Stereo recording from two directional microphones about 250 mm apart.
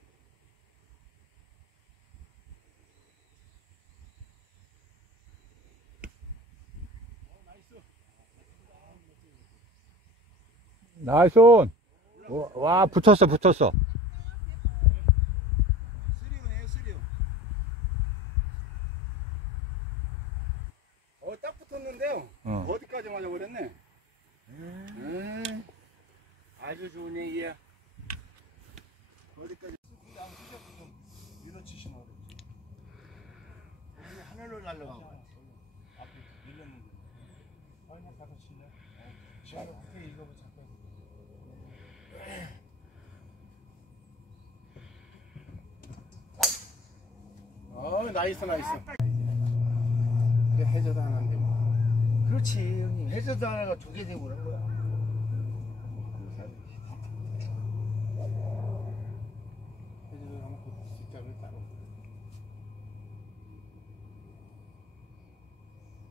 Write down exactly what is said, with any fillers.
나이스 온. 와, 붙었어, 붙었어. 쓰리온이에요, 쓰리온. 어, 딱 붙었는데요. 어. 어디까지 맞아버렸네. 음. 음. 아주 좋은 얘기야. 어디까지. 양 찢어서 밀어치시면 어렵지. 하늘로 날라간 거야. 앞에 밀렸는데. 아니, 나 가서 치네. 시간을 어떻게 이거 보자. 어, 나이스, 나이스. 해저도 하나인데. 그렇지, 형님. 해저도 하나가 두 개 되고 그런 거야. 해저도 하나 직접을 따로.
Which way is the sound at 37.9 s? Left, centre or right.
Left.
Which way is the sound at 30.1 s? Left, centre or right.
Centre.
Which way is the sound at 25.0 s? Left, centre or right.
Right.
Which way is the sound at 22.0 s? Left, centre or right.
Right.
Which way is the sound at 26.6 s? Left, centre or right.
Right.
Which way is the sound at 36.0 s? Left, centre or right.
Centre.